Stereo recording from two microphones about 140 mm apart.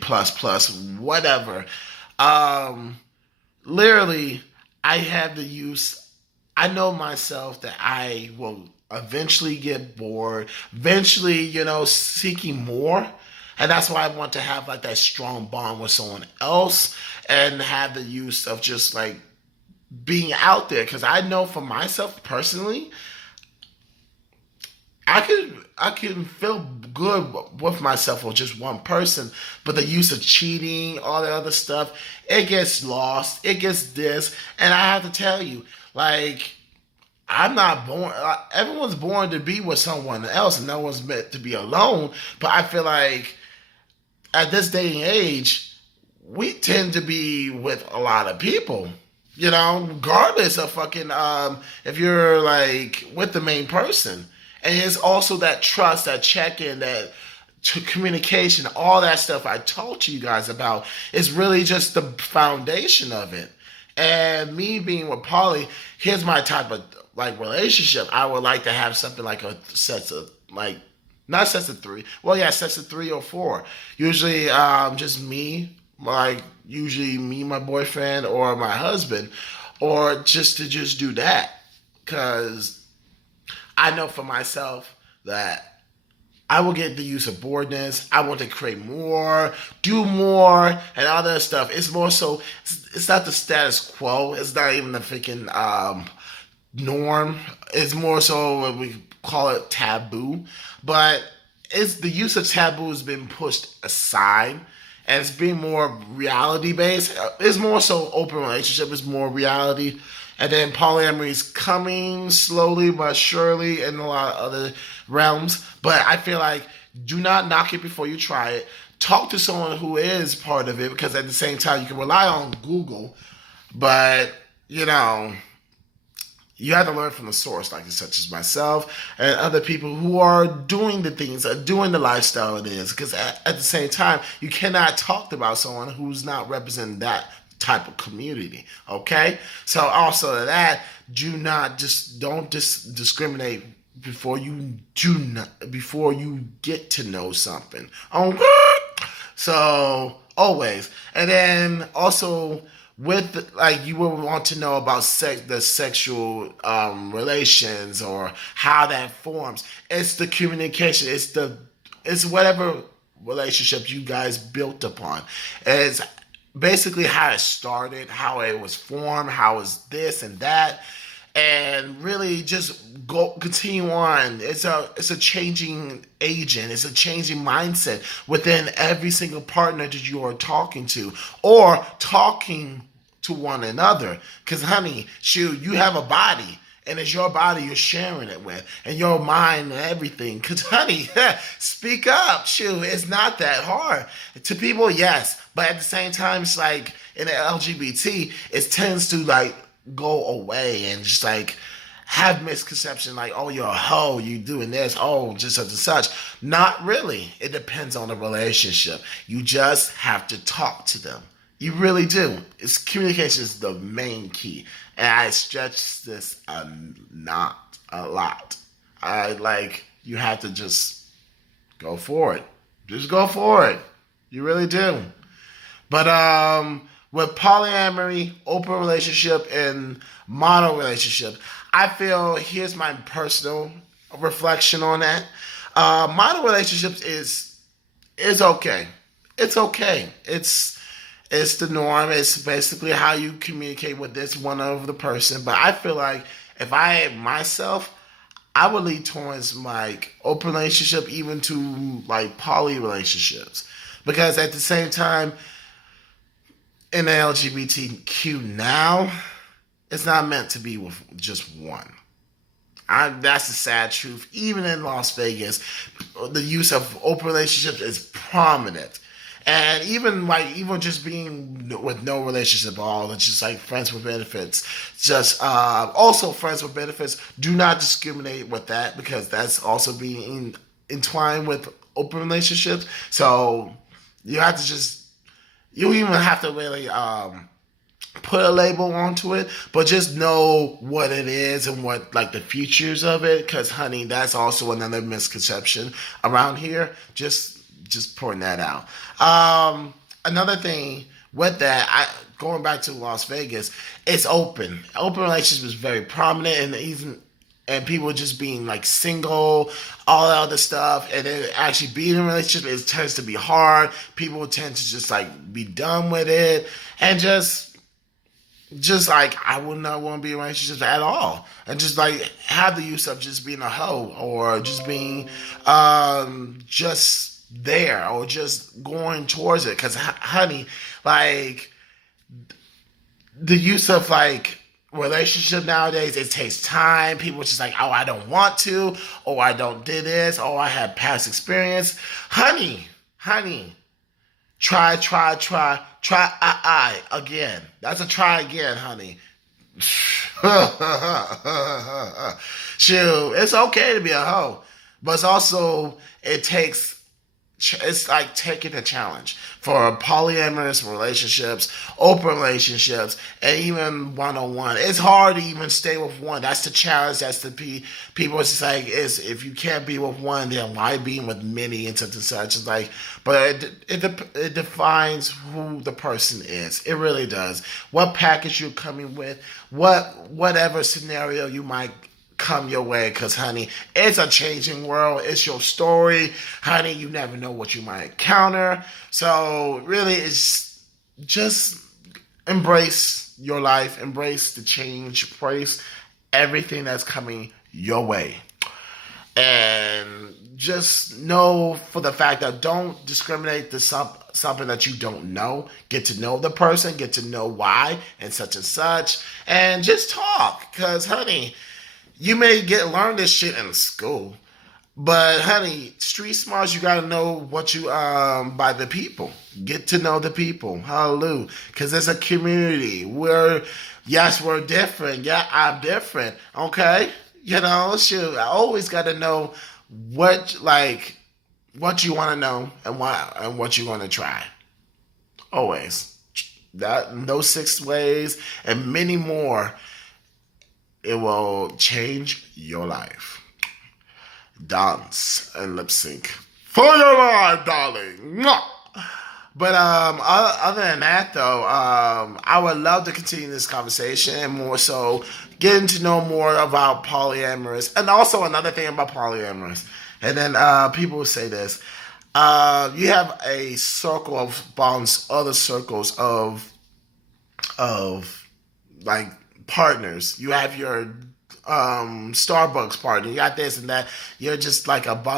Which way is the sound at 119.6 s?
5° left (ahead or behind).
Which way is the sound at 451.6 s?
10° left (ahead or behind).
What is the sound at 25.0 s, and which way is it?
Speech, 10° left (ahead or behind).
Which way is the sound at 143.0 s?
Centre (ahead or behind).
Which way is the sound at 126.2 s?
Centre (ahead or behind).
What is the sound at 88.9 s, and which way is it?
Speech, 15° right (ahead or behind).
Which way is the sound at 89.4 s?
5° left (ahead or behind).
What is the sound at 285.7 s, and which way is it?
Speech, centre (ahead or behind).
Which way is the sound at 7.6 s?
10° left (ahead or behind).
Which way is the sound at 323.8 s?
25° right (ahead or behind).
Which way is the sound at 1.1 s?
5° left (ahead or behind).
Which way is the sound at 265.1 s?
Centre (ahead or behind).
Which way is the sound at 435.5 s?
5° left (ahead or behind).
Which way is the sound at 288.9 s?
5° left (ahead or behind).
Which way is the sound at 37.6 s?
10° left (ahead or behind).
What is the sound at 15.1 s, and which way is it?
Speech, centre (ahead or behind).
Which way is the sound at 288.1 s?
Centre (ahead or behind).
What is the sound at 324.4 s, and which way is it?
Speech, centre (ahead or behind).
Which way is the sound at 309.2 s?
Centre (ahead or behind).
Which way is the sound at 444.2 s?
5° left (ahead or behind).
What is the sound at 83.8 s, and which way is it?
Speech, 10° left (ahead or behind).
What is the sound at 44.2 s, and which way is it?
Speech, 10° left (ahead or behind).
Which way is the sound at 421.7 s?
5° left (ahead or behind).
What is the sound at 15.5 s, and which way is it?
Speech, 10° left (ahead or behind).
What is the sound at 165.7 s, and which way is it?
Speech, 5° left (ahead or behind).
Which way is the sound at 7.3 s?
15° right (ahead or behind).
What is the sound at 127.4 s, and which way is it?
Speech, centre (ahead or behind).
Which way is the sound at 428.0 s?
Centre (ahead or behind).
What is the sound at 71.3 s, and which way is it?
Speech, 10° left (ahead or behind).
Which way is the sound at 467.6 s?
5° left (ahead or behind).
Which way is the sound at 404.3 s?
10° left (ahead or behind).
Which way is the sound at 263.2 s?
Centre (ahead or behind).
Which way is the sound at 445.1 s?
5° left (ahead or behind).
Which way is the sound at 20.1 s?
15° left (ahead or behind).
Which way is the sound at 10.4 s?
10° left (ahead or behind).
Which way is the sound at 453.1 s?
5° left (ahead or behind).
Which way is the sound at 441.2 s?
5° left (ahead or behind).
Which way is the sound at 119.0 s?
10° left (ahead or behind).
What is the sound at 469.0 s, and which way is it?
Speech, 5° left (ahead or behind).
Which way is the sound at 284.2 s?
5° left (ahead or behind).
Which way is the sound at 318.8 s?
Centre (ahead or behind).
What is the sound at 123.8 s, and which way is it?
Speech, centre (ahead or behind).